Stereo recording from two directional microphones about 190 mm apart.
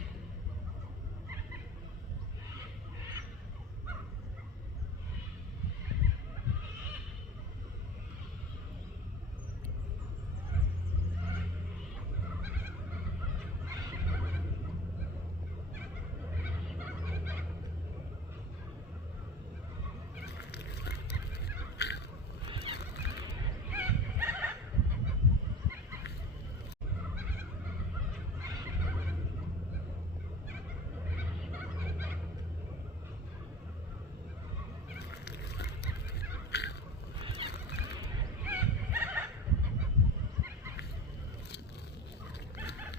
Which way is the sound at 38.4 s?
10° right (ahead or behind).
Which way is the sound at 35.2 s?
60° left (ahead or behind).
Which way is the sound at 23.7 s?
10° right (ahead or behind).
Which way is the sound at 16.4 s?
10° right (ahead or behind).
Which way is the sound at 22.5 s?
30° right (ahead or behind).